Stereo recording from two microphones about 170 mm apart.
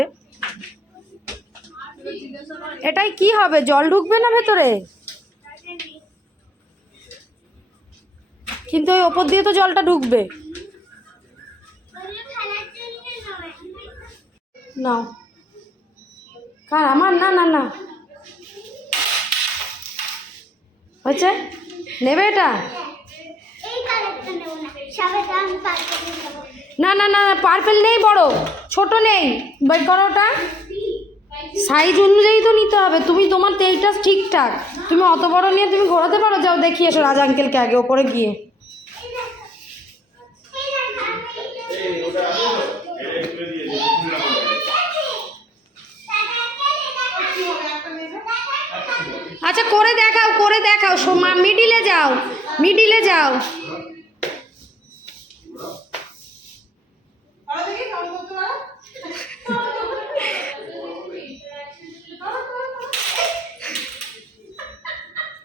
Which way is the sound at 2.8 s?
10° right (ahead or behind).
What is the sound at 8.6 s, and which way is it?
A woman's voice, 10° right (ahead or behind).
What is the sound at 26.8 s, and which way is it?
A woman's voice, 5° left (ahead or behind).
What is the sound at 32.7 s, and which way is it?
A woman's voice, 20° left (ahead or behind).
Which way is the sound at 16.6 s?
15° left (ahead or behind).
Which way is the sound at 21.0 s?
10° left (ahead or behind).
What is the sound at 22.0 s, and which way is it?
Speech, 5° left (ahead or behind).